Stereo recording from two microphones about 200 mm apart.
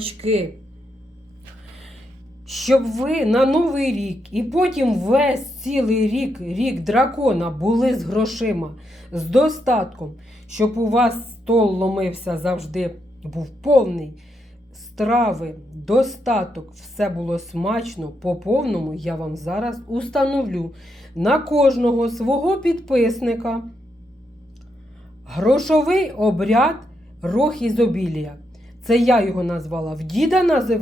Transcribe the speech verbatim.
Щоб ви на Новий рік і потім весь цілий рік, рік дракона, були з грошима, з достатком, щоб у вас стол ломився завжди, був повний, страви, достаток, все було смачно, по повному, я вам зараз установлю на кожного свого підписника грошовий обряд Рог ізобілія. Це я його назвала. В діда називаю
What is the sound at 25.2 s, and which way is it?
A woman's voice, centre (ahead or behind).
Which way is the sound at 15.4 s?
Centre (ahead or behind).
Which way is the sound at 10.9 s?
5° right (ahead or behind).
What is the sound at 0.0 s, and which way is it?
Speech, 30° right (ahead or behind).